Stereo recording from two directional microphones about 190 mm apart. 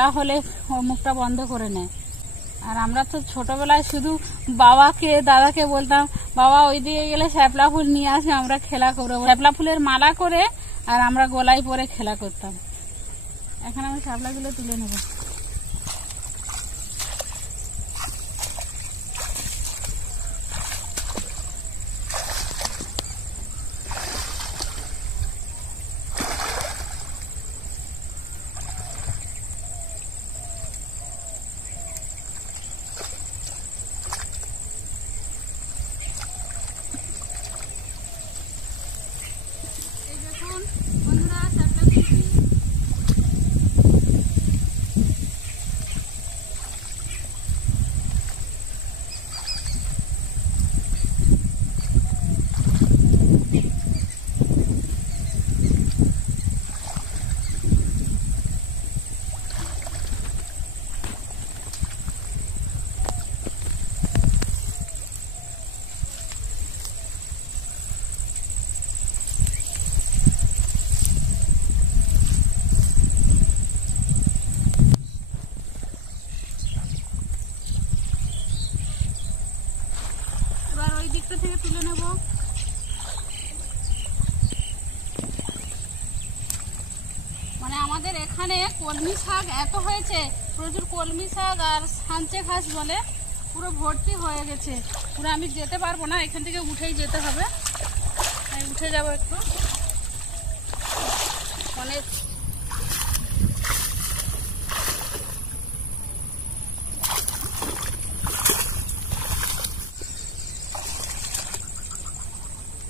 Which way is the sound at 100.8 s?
Centre (ahead or behind).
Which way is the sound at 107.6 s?
Centre (ahead or behind).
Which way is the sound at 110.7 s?
20° right (ahead or behind).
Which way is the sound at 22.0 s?
5° right (ahead or behind).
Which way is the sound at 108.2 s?
15° right (ahead or behind).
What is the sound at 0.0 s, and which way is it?
Speech, 10° right (ahead or behind).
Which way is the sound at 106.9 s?
5° right (ahead or behind).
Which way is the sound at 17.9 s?
15° right (ahead or behind).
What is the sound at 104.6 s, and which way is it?
Boat, centre (ahead or behind).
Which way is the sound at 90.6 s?
5° left (ahead or behind).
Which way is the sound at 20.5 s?
5° right (ahead or behind).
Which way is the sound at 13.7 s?
10° right (ahead or behind).